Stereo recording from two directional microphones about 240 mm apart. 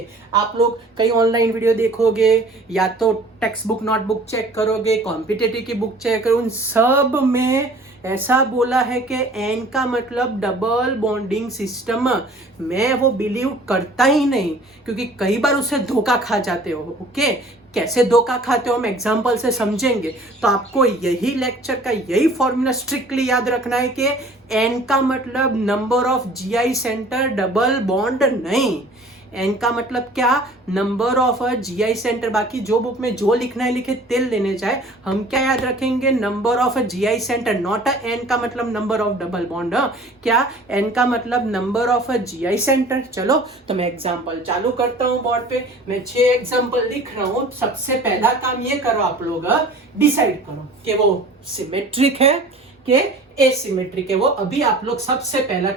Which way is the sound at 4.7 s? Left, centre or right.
Left.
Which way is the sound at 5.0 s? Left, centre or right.
Centre.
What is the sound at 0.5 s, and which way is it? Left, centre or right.
Speech, centre.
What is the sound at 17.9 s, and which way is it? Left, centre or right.
Speech, centre.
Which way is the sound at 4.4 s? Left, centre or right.
Centre.